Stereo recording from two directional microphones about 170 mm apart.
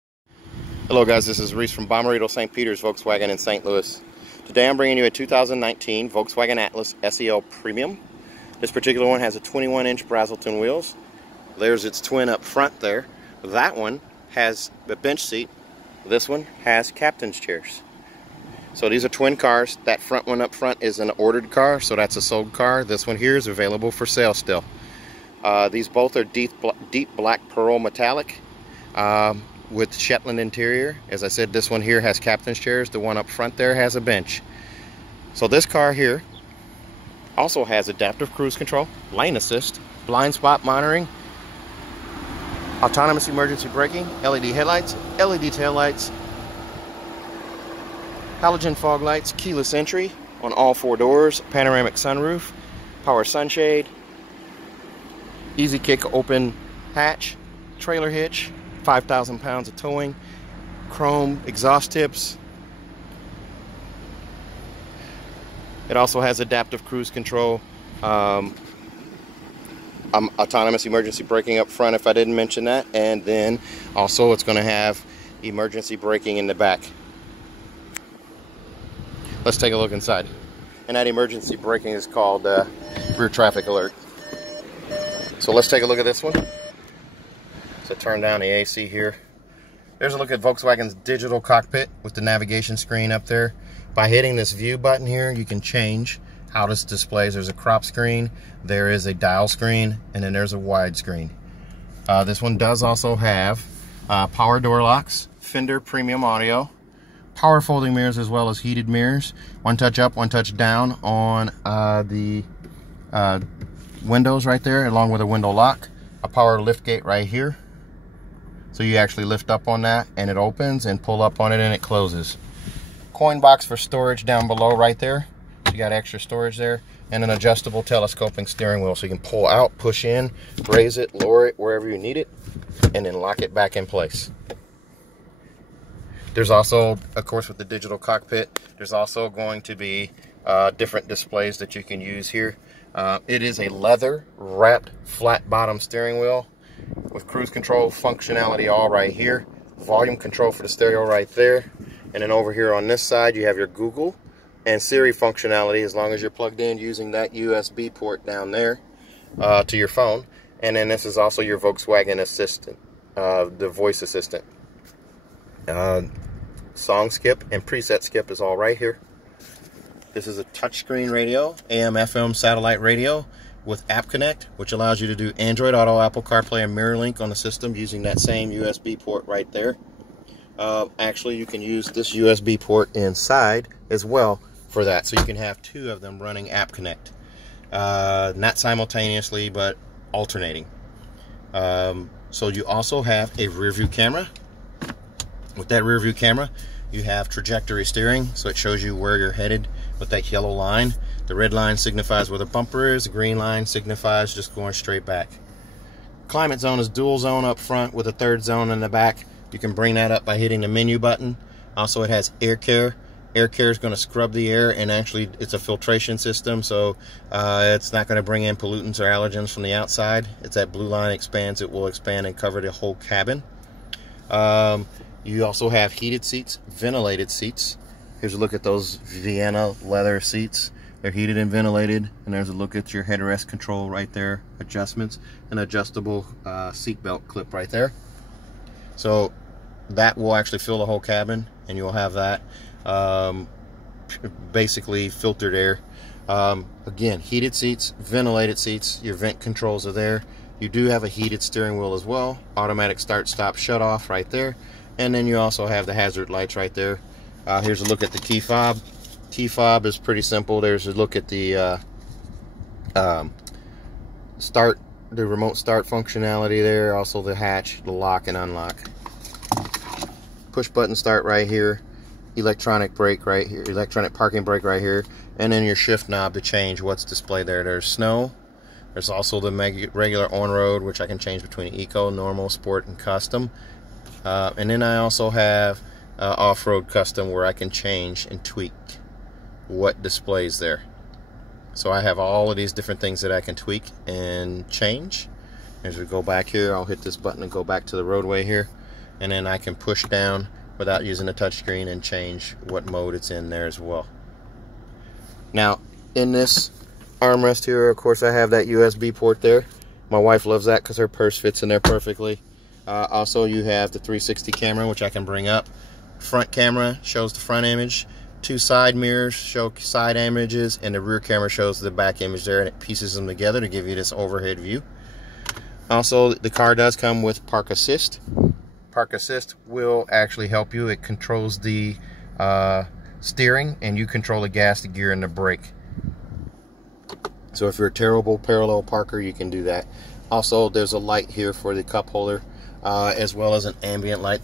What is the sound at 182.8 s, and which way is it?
Speech, 20° left (ahead or behind).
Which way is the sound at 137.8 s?
20° right (ahead or behind).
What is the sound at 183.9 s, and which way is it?
Speech, 20° left (ahead or behind).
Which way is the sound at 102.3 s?
15° left (ahead or behind).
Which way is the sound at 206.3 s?
35° left (ahead or behind).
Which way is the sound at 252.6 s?
30° left (ahead or behind).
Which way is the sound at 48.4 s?
5° left (ahead or behind).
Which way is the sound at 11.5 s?
Centre (ahead or behind).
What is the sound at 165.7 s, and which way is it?
Speech, 15° left (ahead or behind).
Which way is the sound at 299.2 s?
35° left (ahead or behind).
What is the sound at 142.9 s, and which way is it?
Speech, 5° right (ahead or behind).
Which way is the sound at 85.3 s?
30° left (ahead or behind).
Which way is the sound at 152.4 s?
15° left (ahead or behind).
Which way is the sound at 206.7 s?
35° left (ahead or behind).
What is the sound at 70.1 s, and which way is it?
Speech, centre (ahead or behind).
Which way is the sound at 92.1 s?
15° right (ahead or behind).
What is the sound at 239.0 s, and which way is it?
Speech, 35° left (ahead or behind).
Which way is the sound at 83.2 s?
Centre (ahead or behind).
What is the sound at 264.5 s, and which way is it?
Speech, 15° left (ahead or behind).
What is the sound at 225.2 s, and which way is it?
Speech, 40° left (ahead or behind).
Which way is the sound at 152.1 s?
Centre (ahead or behind).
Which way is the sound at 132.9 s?
5° left (ahead or behind).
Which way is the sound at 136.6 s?
5° right (ahead or behind).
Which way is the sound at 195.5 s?
35° left (ahead or behind).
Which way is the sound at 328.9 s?
10° left (ahead or behind).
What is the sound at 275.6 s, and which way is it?
Speech, 25° left (ahead or behind).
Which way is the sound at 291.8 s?
30° left (ahead or behind).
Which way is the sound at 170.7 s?
25° left (ahead or behind).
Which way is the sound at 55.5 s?
10° left (ahead or behind).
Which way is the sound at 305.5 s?
35° left (ahead or behind).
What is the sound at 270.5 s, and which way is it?
Speech, 20° left (ahead or behind).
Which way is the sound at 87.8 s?
15° right (ahead or behind).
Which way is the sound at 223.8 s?
35° left (ahead or behind).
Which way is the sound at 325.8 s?
30° left (ahead or behind).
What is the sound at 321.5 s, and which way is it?
Speech, 30° left (ahead or behind).